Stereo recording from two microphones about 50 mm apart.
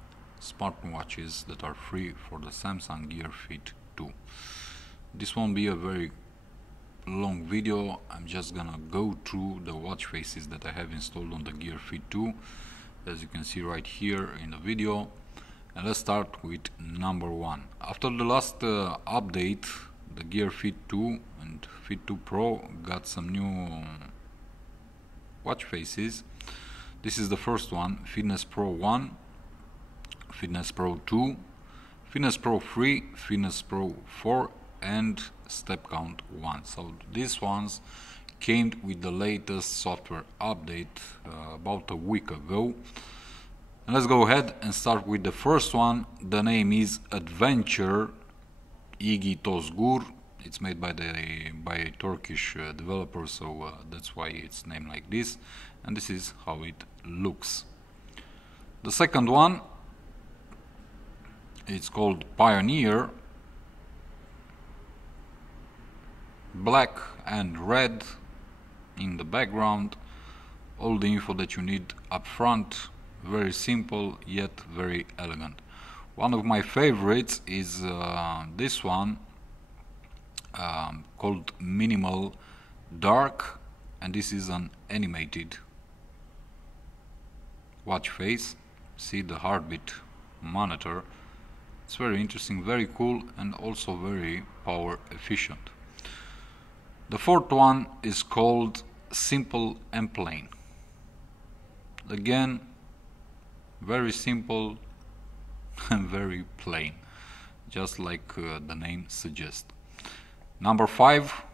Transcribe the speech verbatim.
smartwatches that are free for the Samsung Gear Fit two. This won't be a very long video. I'm just gonna go through the watch faces that I have installed on the Gear Fit two, as you can see right here in the video. And let's start with number one. After the last uh, update, the Gear Fit two and Fit two Pro got some new watch faces. This is the first one, Fitness Pro one, Fitness Pro two, Fitness Pro three, Fitness Pro four, and Step Count one. So these ones came with the latest software update uh, about a week ago. And let's go ahead and start with the first one. The name is Adventure Igi Tozgur. It's made by the by a Turkish uh, developer, so uh, that's why it's named like this. And this is how it looks. The second one, it's called Pioneer. Black and red in the background. All the info that you need up front. Very simple yet very elegant. One of my favorites is uh, this one, um, called Minimal Dark, and this is an animated watch face. See the heartbeat monitor. It's very interesting, very cool, and also very power efficient. The fourth one is called Simple and Plain. Again, very simple and very plain, just like uh, the name suggests. Number five,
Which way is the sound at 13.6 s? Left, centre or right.
Centre.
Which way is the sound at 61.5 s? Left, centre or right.
Centre.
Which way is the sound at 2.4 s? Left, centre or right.
Left.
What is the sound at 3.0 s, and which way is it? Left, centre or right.
Speech, centre.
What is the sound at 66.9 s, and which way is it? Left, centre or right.
A man's voice, centre.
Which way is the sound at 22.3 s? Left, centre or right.
Centre.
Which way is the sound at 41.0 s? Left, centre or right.
Left.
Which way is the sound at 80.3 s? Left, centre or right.
Centre.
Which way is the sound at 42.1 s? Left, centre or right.
Centre.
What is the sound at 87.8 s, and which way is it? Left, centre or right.
Speech, centre.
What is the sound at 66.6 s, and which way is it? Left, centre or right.
Speech, centre.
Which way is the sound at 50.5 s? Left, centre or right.
Centre.